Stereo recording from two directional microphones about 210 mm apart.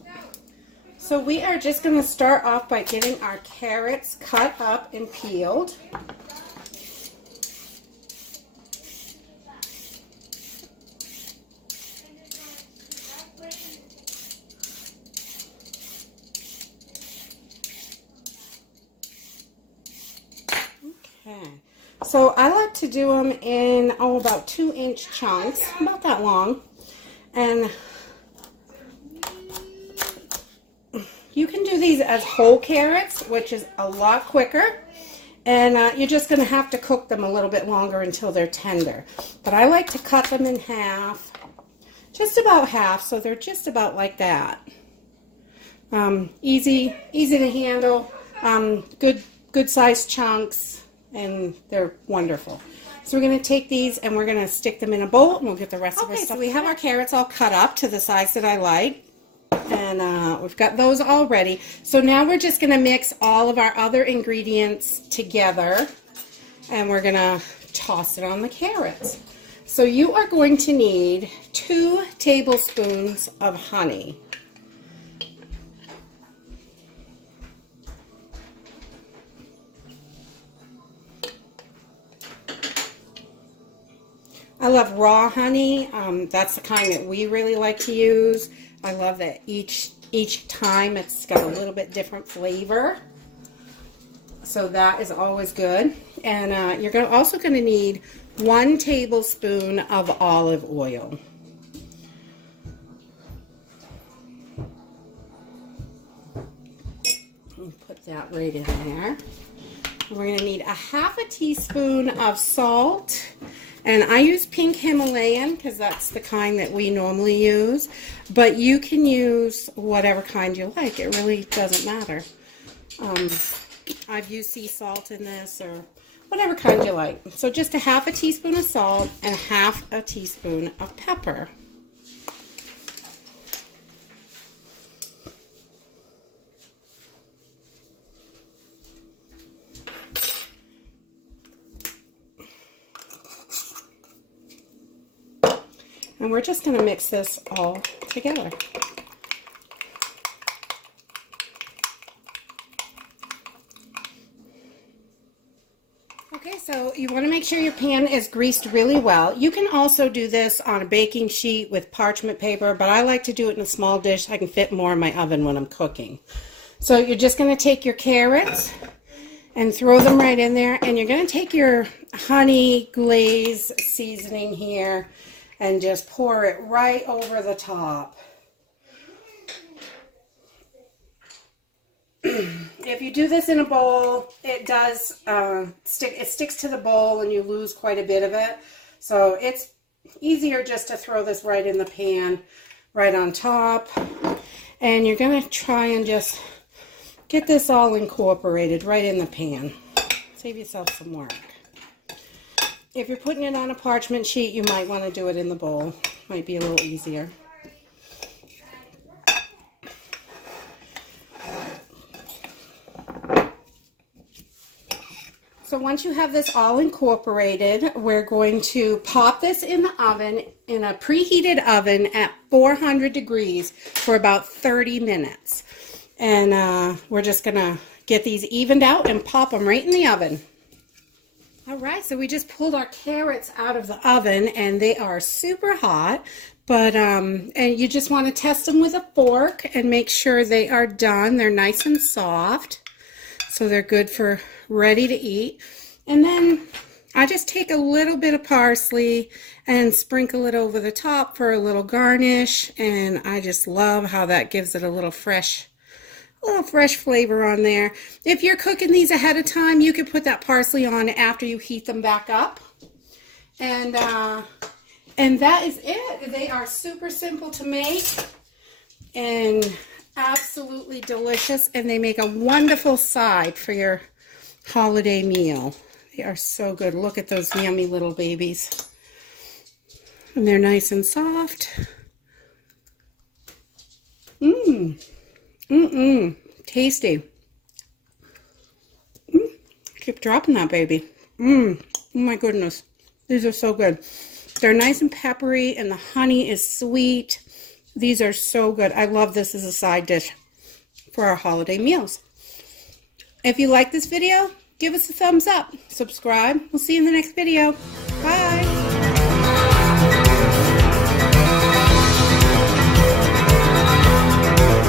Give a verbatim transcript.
So we are just going to start off by getting our carrots cut up and peeled. Okay, so I like to do them in, oh, about two inch chunks, about that long. And you can do these as whole carrots, which is a lot quicker. And uh, you're just going to have to cook them a little bit longer until they're tender. But I like to cut them in half, just about half, so they're just about like that. Um, easy, easy to handle, um, good, good sized chunks, and they're wonderful. So we're going to take these and we're going to stick them in a bowl, and we'll get the rest okay, of our stuff. So we have our carrots all cut up to the size that I like. And uh, we've got those all ready. So now we're just going to mix all of our other ingredients together, and we're going to toss it on the carrots. So you are going to need two tablespoons of honey. I love raw honey. Um, that's the kind that we really like to use. I love that each each time it's got a little bit different flavor. So that is always good. And uh, you're gonna, also going to need one tablespoon of olive oil. Put that right in there. We're going to need a half a teaspoon of salt. And I use pink Himalayan because that's the kind that we normally use. But you can use whatever kind you like. It really doesn't matter. Um, I've used sea salt in this, or whatever kind you like. So just a half a teaspoon of salt and half a teaspoon of pepper. And we're just going to mix this all together. Okay, so you want to make sure your pan is greased really well. You can also do this on a baking sheet with parchment paper, but I like to do it in a small dish so I can fit more in my oven when I'm cooking. So you're just going to take your carrots and throw them right in there. And you're going to take your honey glaze seasoning here and just pour it right over the top. If you do this in a bowl, it does uh, stick. It sticks to the bowl and you lose quite a bit of it. So it's easier just to throw this right in the pan, right on top. And you're going to try and just get this all incorporated right in the pan. Save yourself some work. If you're putting it on a parchment sheet, you might want to do it in the bowl. Might be a little easier. So once you have this all incorporated, we're going to pop this in the oven, in a preheated oven at four hundred degrees for about thirty minutes. And uh, we're just gonna get these evened out and pop them right in the oven. All right, so we just pulled our carrots out of the oven and they are super hot, but um, and you just want to test them with a fork and make sure they are done. They're nice and soft, so they're good for ready to eat. And then I just take a little bit of parsley and sprinkle it over the top for a little garnish, and I just love how that gives it a little fresh a little fresh flavor on there. If you're cooking these ahead of time, you could put that parsley on after you heat them back up. And uh, and that is it. They are super simple to make and absolutely delicious, and they make a wonderful side for your holiday meal. They are so good. Look at those yummy little babies. And they're nice and soft. Mmm. Mm-mm. Tasty. Mm. Keep dropping that baby. Mmm. Oh my goodness. These are so good. They're nice and peppery, and the honey is sweet. These are so good. I love this as a side dish for our holiday meals. If you like this video, give us a thumbs up. Subscribe. We'll see you in the next video. Bye.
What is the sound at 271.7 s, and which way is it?
Speech, 45° left (ahead or behind).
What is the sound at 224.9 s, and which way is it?
A woman's voice, 45° left (ahead or behind).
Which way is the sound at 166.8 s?
25° left (ahead or behind).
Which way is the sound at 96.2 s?
40° left (ahead or behind).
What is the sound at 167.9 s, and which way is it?
Speech, 45° left (ahead or behind).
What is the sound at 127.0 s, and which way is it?
Speech, 35° left (ahead or behind).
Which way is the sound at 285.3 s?
45° left (ahead or behind).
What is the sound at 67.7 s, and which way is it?
Speech, 50° left (ahead or behind).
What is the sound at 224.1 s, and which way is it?
Speech, 40° left (ahead or behind).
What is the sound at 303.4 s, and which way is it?
A woman's voice, 45° left (ahead or behind).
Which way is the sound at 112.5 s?
40° left (ahead or behind).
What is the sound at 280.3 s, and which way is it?
Speech, 45° left (ahead or behind).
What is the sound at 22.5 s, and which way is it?
Speech, 35° left (ahead or behind).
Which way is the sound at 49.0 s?
40° left (ahead or behind).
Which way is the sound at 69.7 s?
50° left (ahead or behind).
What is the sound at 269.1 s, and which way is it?
Speech, 30° left (ahead or behind).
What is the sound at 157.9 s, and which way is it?
Speech, 45° left (ahead or behind).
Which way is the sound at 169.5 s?
40° left (ahead or behind).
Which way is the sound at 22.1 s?
30° left (ahead or behind).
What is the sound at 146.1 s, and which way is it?
Speech, 35° left (ahead or behind).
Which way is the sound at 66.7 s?
45° left (ahead or behind).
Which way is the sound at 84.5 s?
45° left (ahead or behind).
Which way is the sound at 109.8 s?
50° left (ahead or behind).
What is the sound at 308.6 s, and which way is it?
Music, centre (ahead or behind).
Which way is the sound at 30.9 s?
30° left (ahead or behind).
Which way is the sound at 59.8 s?
35° left (ahead or behind).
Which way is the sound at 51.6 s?
35° left (ahead or behind).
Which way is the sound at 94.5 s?
55° left (ahead or behind).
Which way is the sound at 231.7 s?
35° left (ahead or behind).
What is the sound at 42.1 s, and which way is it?
Speech, 35° left (ahead or behind).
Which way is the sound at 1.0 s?
30° left (ahead or behind).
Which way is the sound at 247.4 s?
50° left (ahead or behind).